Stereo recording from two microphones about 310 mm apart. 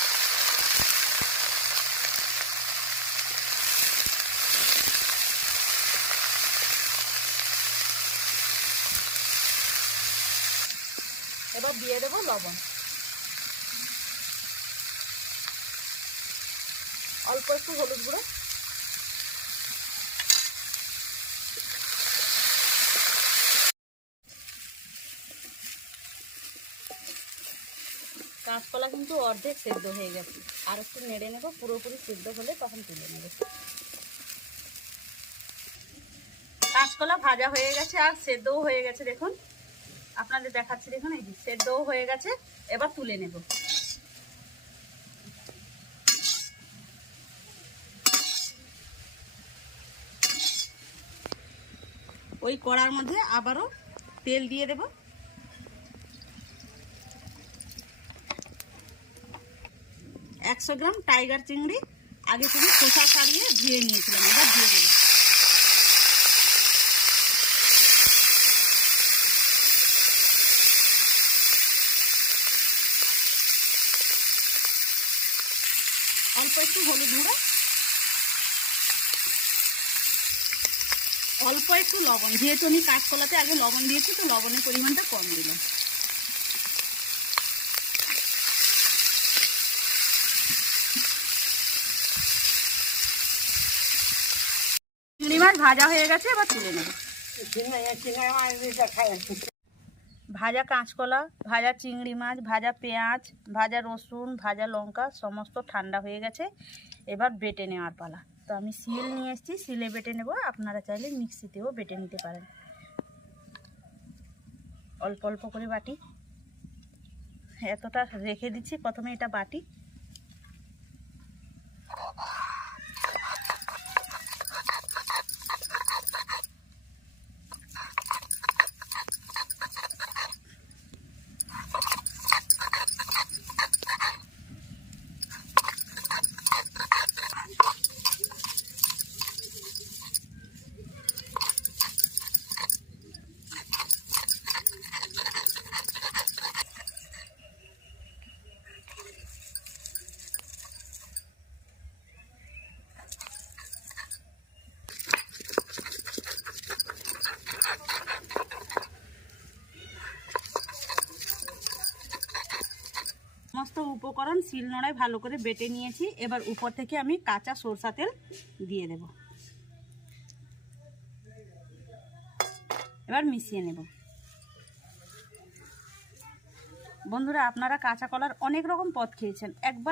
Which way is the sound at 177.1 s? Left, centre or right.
Centre.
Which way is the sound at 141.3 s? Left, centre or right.
Centre.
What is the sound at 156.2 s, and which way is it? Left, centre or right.
Dog, centre.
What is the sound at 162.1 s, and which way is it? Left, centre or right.
Dog, centre.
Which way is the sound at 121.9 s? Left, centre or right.
Centre.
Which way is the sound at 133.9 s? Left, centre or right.
Centre.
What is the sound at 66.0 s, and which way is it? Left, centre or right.
Frying, centre.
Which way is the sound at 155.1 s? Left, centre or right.
Centre.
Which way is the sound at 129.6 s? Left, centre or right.
Centre.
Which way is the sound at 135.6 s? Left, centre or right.
Centre.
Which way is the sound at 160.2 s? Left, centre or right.
Centre.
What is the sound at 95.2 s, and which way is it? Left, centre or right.
Speech, centre.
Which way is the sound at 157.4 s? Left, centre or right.
Centre.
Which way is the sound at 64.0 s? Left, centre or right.
Centre.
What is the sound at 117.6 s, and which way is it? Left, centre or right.
A woman's voice, centre.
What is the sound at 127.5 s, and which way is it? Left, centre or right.
Dog, centre.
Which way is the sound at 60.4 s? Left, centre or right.
Centre.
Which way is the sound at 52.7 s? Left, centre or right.
Left.